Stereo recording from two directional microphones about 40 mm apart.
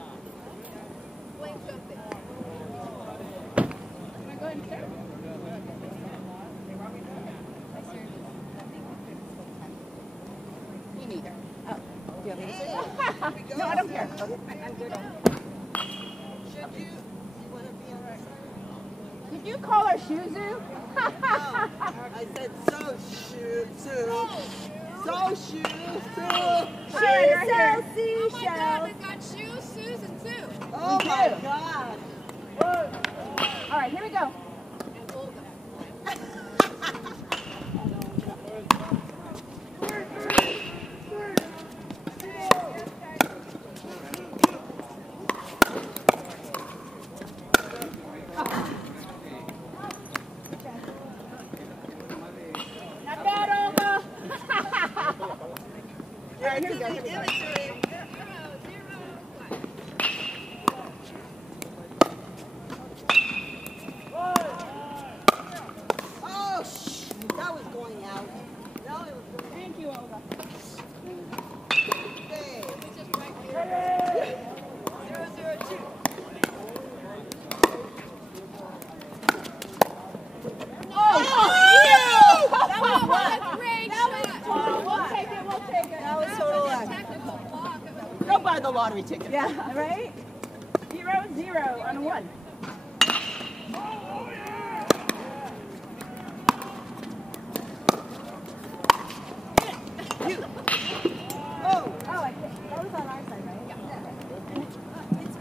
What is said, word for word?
Me neither. Oh, do you have any? No, I don't care. Okay. I'm good. Should you? Want to be on our side? Did you call her Shuzu? No, I said so Shu Sue. So Shu Sue. She's so seashell. Oh my God, we've got shoes, Sues, and Sue. Oh my God. All right, here we go. The lottery ticket. Yeah, right? Zero, zero on a one. You. Oh, oh, I think that was on our side, right? Yeah.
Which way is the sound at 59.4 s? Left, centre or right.
Left.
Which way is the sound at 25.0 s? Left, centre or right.
Centre.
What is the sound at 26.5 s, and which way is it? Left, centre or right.
Vehicle, centre.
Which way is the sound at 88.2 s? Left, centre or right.
Centre.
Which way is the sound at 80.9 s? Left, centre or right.
Centre.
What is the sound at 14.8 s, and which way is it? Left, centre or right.
Speech, centre.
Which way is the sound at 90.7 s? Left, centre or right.
Centre.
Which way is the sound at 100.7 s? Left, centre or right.
Left.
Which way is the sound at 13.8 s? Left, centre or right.
Centre.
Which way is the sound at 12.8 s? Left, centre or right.
Centre.